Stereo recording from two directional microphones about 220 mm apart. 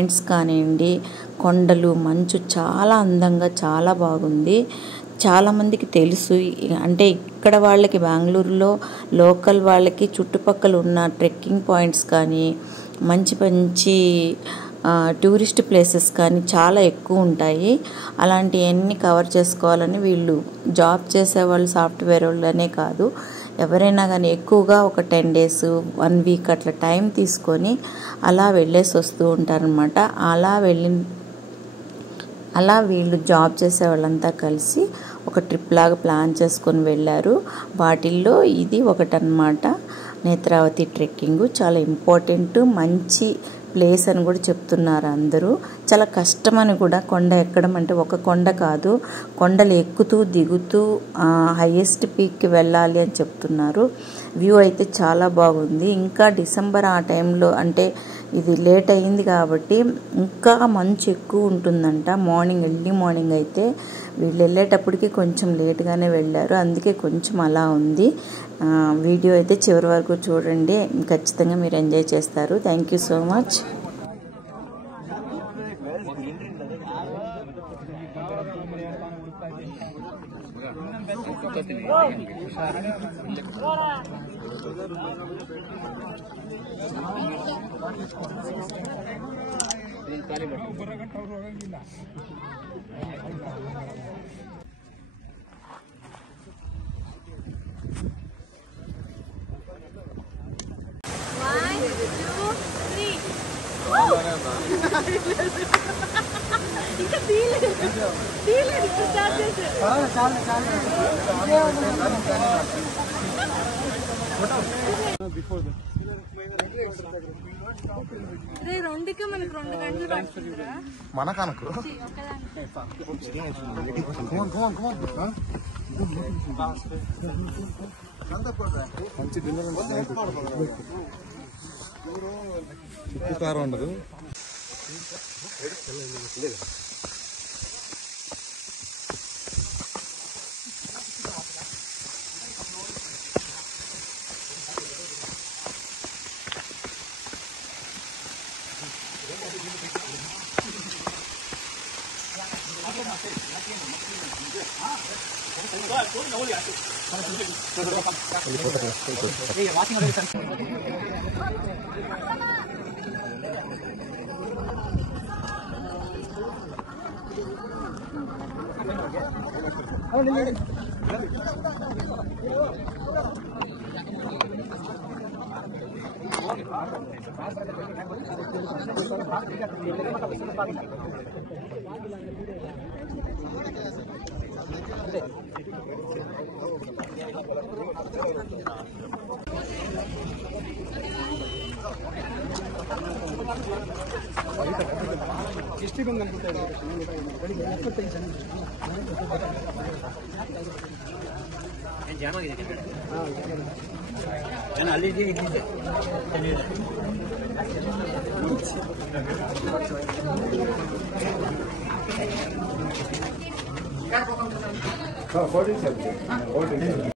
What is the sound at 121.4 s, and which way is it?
Speech, 15° right (ahead or behind).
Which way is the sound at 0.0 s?
20° right (ahead or behind).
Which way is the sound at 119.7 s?
50° right (ahead or behind).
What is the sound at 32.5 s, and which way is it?
A woman's voice, 15° right (ahead or behind).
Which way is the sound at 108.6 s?
Centre (ahead or behind).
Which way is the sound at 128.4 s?
20° left (ahead or behind).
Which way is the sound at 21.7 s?
20° right (ahead or behind).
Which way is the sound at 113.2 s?
Centre (ahead or behind).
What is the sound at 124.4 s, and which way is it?
Speech, 20° left (ahead or behind).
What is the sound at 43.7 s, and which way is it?
A woman's voice, 15° right (ahead or behind).